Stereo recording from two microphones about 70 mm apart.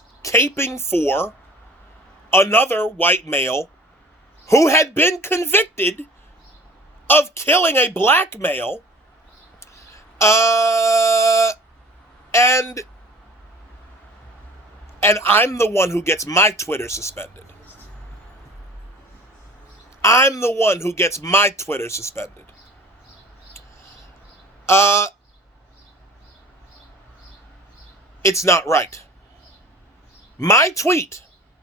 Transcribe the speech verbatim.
caping for another white male who had been convicted of killing a black male, uh, and and I'm the one who gets my Twitter suspended. I'm the one who gets my Twitter suspended. Uh, it's not right. My tweet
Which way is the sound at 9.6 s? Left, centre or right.
Left.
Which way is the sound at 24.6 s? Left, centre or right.
Left.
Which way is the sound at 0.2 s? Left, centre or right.
Left.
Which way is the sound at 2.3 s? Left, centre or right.
Left.